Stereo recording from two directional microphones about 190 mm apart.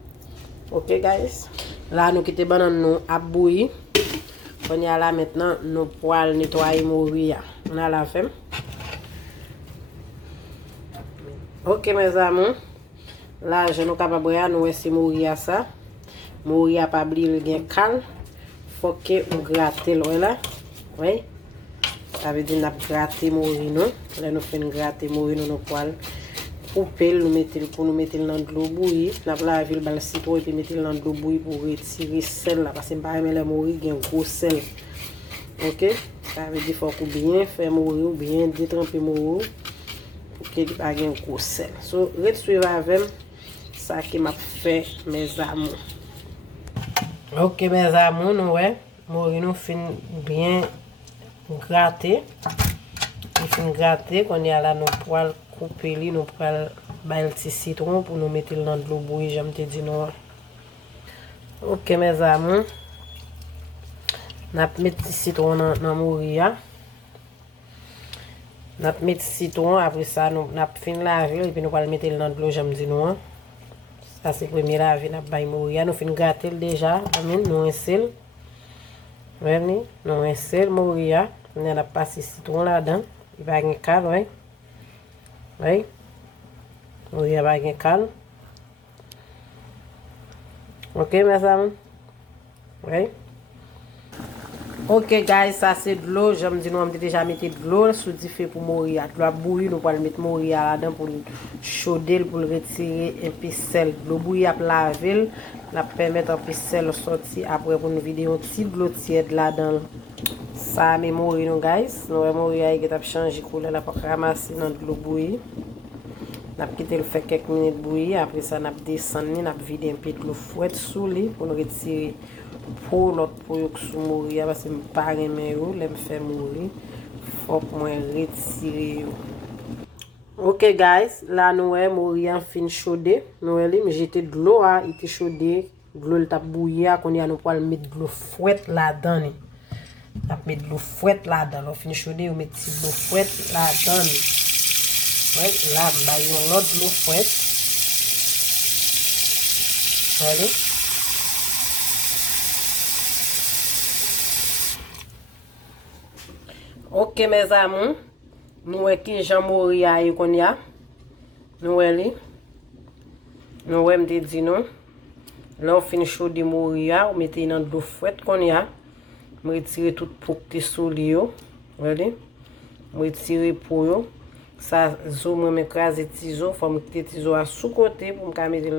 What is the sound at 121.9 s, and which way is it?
Speech, 5° left (ahead or behind).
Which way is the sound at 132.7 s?
10° left (ahead or behind).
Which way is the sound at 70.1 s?
10° left (ahead or behind).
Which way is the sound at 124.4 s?
15° left (ahead or behind).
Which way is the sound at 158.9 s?
35° left (ahead or behind).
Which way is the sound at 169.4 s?
35° left (ahead or behind).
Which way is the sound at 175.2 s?
10° left (ahead or behind).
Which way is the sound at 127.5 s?
15° left (ahead or behind).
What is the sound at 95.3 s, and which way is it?
A man's voice, 10° left (ahead or behind).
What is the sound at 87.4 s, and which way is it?
Speech, 35° left (ahead or behind).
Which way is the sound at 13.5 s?
10° right (ahead or behind).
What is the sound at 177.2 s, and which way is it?
Speech, 35° left (ahead or behind).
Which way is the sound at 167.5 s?
15° left (ahead or behind).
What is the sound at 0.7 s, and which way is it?
Speech, 20° left (ahead or behind).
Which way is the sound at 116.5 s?
10° left (ahead or behind).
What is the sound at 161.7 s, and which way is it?
Speech, 35° left (ahead or behind).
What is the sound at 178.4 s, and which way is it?
Speech, 10° left (ahead or behind).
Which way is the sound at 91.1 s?
5° left (ahead or behind).